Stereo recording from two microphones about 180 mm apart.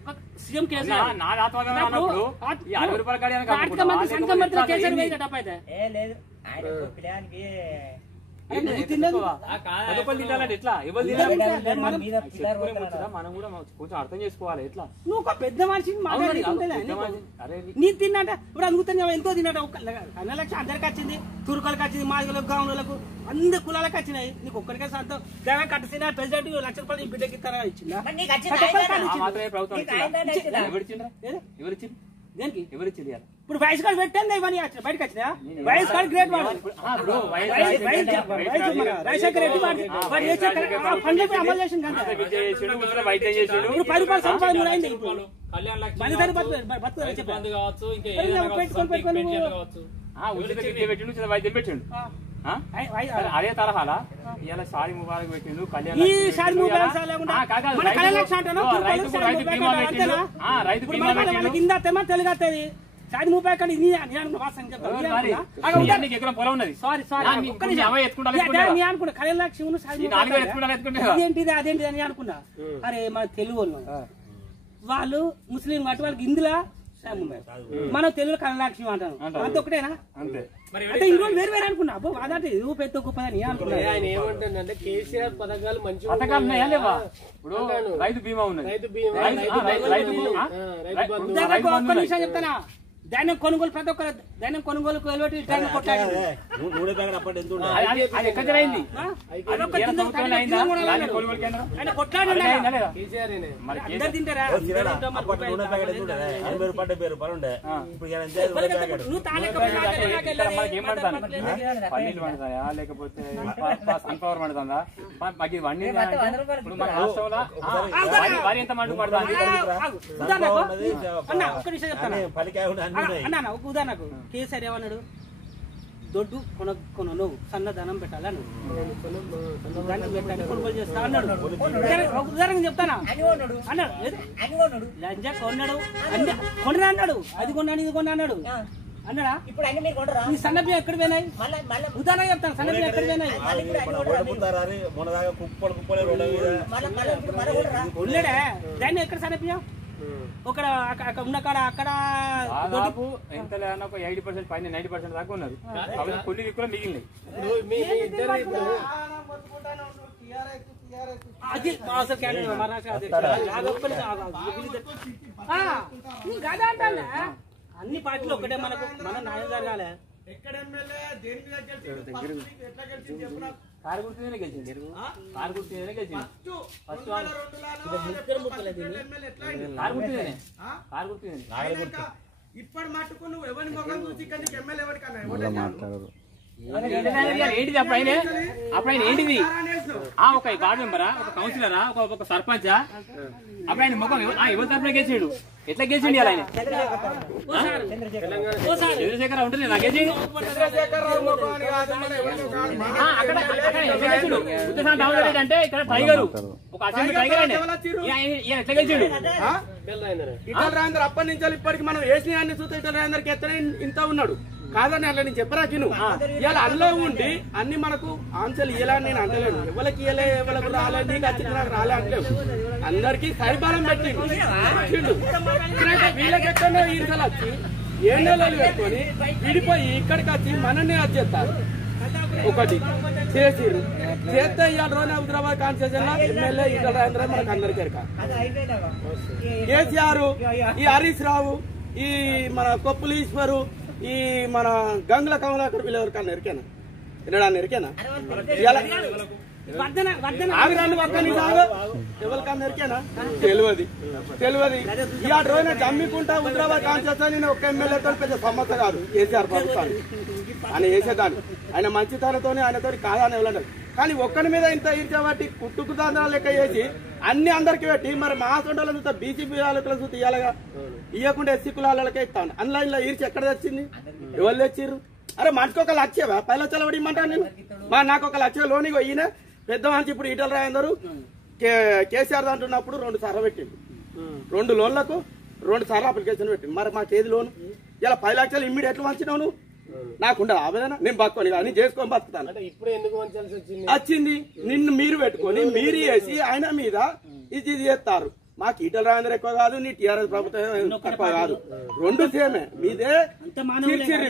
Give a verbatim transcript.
CM KCR నా రాత్రి అన్నప్పుడు ఈ అరవై రూపాయల కాడి ఆర్థిక మంత్రి సంఘం మంత్రి కేసీఆర్ పోయి డబ్బు అయితే ఏ లేదు ఆయన పిల్లానికి ఎట్లా మనం కూడా కొంచెం అర్థం చేసుకోవాలి. ఎట్లా నువ్వు ఒక పెద్ద మనిషి నీ తిన్నట ఇప్పుడు అందుకుతా ఎంతో తిన్నట అన్న లక్ష అందరికి వచ్చింది, తురుకలకు వచ్చింది, మాదిగలకు, గౌనులకు, అందరి కులాలకు వచ్చినాయి. నీకు ఒక్కడికే సంతం జగన్ కట్టిన ప్రెసిడెంట్ లక్ష రూపాయలు బిడ్డకి ఇస్తారా ఇచ్చిందా? దేనికి ఎవరిచ్చింది? ఇప్పుడు వయసు కార్డు పెట్టండి ఇవన్నీ బయటకు వచ్చినా వయసు కార్డు గ్రేట్ వాడు రాజశేఖర రెడ్డి పండ్లపై అమలు చేసింది కదా. ఇప్పుడు పది రూపాయలు సంపాదన అయింది. వైద్యం పెట్టిండు అదే తరహాలా ఇలా షాది ముబారక్ పెట్టిండు, కళ్యాణ్ రైతు కింద తెలుగుతుంది షాది ముబారక్ కానీ ఎకరం పొలం ఉన్నది. సారీ సారీ అనుకున్నా కళ్యాణ్ లక్ష్మి ఏంటిది అదేంటిది అని అనుకున్నా. అరే మన తెలుగు వాళ్ళు ముస్లిం కాబట్టి వాళ్ళకి ఇందులో మనం తెలుగులో కళ్యాణలక్ష్మి అంటాను అంత ఒకటేనా? అంటే ఈ రోజు వేరు వేరు అనుకున్నా అదంటే నువ్వు పెద్ద గొప్పదని అనుకున్నా. ఆయన ఏమంటానంటే కేసీఆర్ పథకాలు మంచి పథకాలు ఉన్నాయా లేవా? ఇప్పుడు రైతు బీమా ఉన్నది, రైతు బీమా ఒక్క నిమిషం చెప్తానా. ధాన్యం కొనుగోలు ప్రతి ఒక్కరు ధాన్యం కొనుగోలు కొట్లాడి తింటారా? పన్నీళ్ళు పండుతాయా లేకపోతే సన్ఫ్లవర్ పండుతుందా? మాకు ఇవన్నీ ఇప్పుడు మన రాష్ట్రంలో వరి ఎంత మండు పడుతుంది? అన్నా ఒక ఉదాహరణకు కేసీఆర్ ఏమన్నాడు? దొడ్డు కొన కొన నువ్వు సన్న ధనం పెట్టాలను పెట్టాలి కొనుగోలు చేస్తా అన్నాడు. ఉదాహరణ చెప్తానా అన్నాడు లంజా కొన్నాడు అన్ని కొనరా అన్నాడు. అది కొన్నాడు ఇది కొన్నా అన్నాడు అన్నాడా? ఇప్పుడు ఈ సన్న బియ్యం ఎక్కడ పోయినాయి? ఉదాహరణ చెప్తాను సన్న బియ్యం ఎక్కడ పోయినాయి? ఉండేడే దాన్ని ఎక్కడ సన్న బియ్యం ఒక ఉన్న కాడ అక్కడ దాదాపు ఎంత లేదన్నా ఒక ఎయిటీ పర్సెంట్ పైన నైన్టీ పర్సెంట్ దాకా ఉన్నారు. కొన్ని కూడా మిగిలినాయి. అన్ని పార్టీలు ఒకటే మనకు మన న్యాయం జరగాలి. ఇక్కడ ఎమ్మెల్యే దేని మీద గెలిచింది ఎట్లా గెలిచింది చెప్పు నాకు కారు గుర్తునే గెలిచింది కారు గుర్తునే గెలిచింది ఫస్ట్ కారు గుర్తునే కారు గుర్తునే ఇప్పుడు మట్టుకు నువ్వు ఎవరి మొగం చూసి ఇక్కడ నీకు ఎమ్మెల్యే ఎవరికి అన్నా మాట్లాడరు ఏంటిది అప్పుడు అప్పుడు ఆయన ఏంటిది ఒక వార్డు మెంబరా ఒక కౌన్సిలరా ఒక సర్పంచా అప్పుడు ఆయన ముఖం ఎవరి తరఫున గెలిచాడు ఎట్లా గెలిచిండి అలా ఆయన చంద్రశేఖర్ ఉంటుంది నాకు గెలిచిండు అక్కడ ఉత్తరసాని రామచంద్ర రెడ్డి అంటే ఇక్కడ టైగరు ఒక అసెంబ్లీ టైగర్ అండి ఈయన ఎట్లా గెలిచాడు ఇటల రాజేందర్ అప్పటి నుంచి ఇప్పటికి మనం వేసిన అన్ని చూస్తే ఇటల రాజేందర్కి ఎత్తనే ఇంత ఉన్నాడు కాదని అట్లా నేను చెప్పరా తిను ఇలా అందులో ఉండి అన్ని మనకు ఆన్సర్లు ఇవ్వాలని నేను అంటలేను ఎవరికి ఇవ్వలే ఎవరికి రాలేదు నీకు వచ్చింది నాకు రాలే అంటలేవు అందరికి సరిపాలన పెట్టిండు వీళ్ళకి ఎక్కడో ఈసారి వచ్చి ఏడు నెలలు పెట్టుకొని విడిపోయి ఇక్కడికి వచ్చి మనల్ని వచ్చేస్తారు ఒకటి చేసిరు చేస్తే ఇవాళ రోజు హైదరాబాద్ కాన్స్టిట్యూషన్ లో ఎమ్మెల్యే ఇటల రాజేంద్ర మనకు అందరికీ కేసీఆర్ ఈ హరీష్ రావు ఈ మన కొప్పులు ఈశ్వరు ఈ మన గంగుల కమలాకర్ వీళ్ళు ఎవరికన్నా ఎరికేనా వినడాన్ని ఎరికేనా ఆగ్రాన్ని పక్కని సాగు ఎవరికన్నా ఎరికేనా తెలియదు తెలియదు ఇవాళ రోజున జమ్మికుంటా హైదరాబాద్ కాన్స్టిట్యూషన్ నేను ఒక ఎమ్మెల్యేతో పెద్ద సమస్య కాదు కేసీఆర్ ప్రభుత్వాన్ని ఆయన వేసేదాన్ని ఆయన మంచితనంతోనే ఆయనతో కాదని ఎవరు కానీ ఒక్కరి మీద ఇంత ఇచ్చేవాటి కుట్టుకు దాంద్రాలు లెక్క చేసి అన్ని అందరికి పెట్టి మరి మా సొంటలను చూస్తే బీసీపీ వాళ్ళకి చూస్తే ఇవ్వాలిగా ఇవ్వకుండా ఎస్సీ కులాలకే ఇస్తాను అందులో ఈర్చి ఎక్కడ తెచ్చింది ఎవరు తెచ్చిర్రు అరే మనకు ఒక లక్షవా పది లక్షలు పడిమంటా నేను మా నాకు ఒక లక్ష లోని ఈయన పెద్ద మంచి ఇప్పుడు ఈటల రాజేందర్ కేసీఆర్ అంటున్నప్పుడు రెండు సార్లు పెట్టిండు రెండు లోన్లకు రెండు సార్లు అప్లికేషన్ పెట్టిండు మరి మాకు ఏది లోను ఇలా పది లక్షలు ఇమ్మీడియట్లు వంచినావు నువ్వు నాకుండదు ఆవేదన నేను బతుకొని కానీ చేసుకొని బతుకుతాను వచ్చింది నిన్ను మీరు పెట్టుకొని మీరు వేసి ఆయన మీద ఇది చేస్తారు మాకు ఈటల రాజేందర్ ఎక్కువ కాదు నీ టీఆర్ఎస్ ప్రభుత్వం తక్కువ కాదు రెండు సేమే మీదే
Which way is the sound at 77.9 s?
10° right (ahead or behind).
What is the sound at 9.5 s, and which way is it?
Speech, 40° left (ahead or behind).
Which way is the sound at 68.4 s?
5° right (ahead or behind).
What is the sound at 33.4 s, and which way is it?
Speech, 10° right (ahead or behind).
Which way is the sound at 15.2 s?
15° right (ahead or behind).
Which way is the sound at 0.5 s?
Centre (ahead or behind).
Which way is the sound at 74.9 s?
10° right (ahead or behind).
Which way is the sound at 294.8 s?
15° right (ahead or behind).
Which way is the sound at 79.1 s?
5° left (ahead or behind).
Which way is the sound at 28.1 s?
45° left (ahead or behind).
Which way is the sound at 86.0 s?
10° left (ahead or behind).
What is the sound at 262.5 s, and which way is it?
Speech, 15° right (ahead or behind).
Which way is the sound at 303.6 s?
45° left (ahead or behind).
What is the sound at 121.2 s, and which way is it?
Speech, 5° right (ahead or behind).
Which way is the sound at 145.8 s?
45° right (ahead or behind).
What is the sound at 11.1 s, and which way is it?
Speech, 30° left (ahead or behind).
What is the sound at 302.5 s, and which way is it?
Speech, 10° right (ahead or behind).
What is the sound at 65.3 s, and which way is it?
Speech, 10° right (ahead or behind).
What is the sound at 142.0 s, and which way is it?
A man's voice, 35° right (ahead or behind).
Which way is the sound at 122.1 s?
20° right (ahead or behind).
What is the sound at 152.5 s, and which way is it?
Speech, 15° left (ahead or behind).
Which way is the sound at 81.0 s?
10° right (ahead or behind).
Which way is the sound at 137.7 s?
35° right (ahead or behind).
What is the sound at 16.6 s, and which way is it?
Speech, centre (ahead or behind).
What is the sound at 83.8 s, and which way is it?
Speech, 40° right (ahead or behind).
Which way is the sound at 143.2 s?
45° left (ahead or behind).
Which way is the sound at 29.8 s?
45° left (ahead or behind).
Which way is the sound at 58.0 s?
10° right (ahead or behind).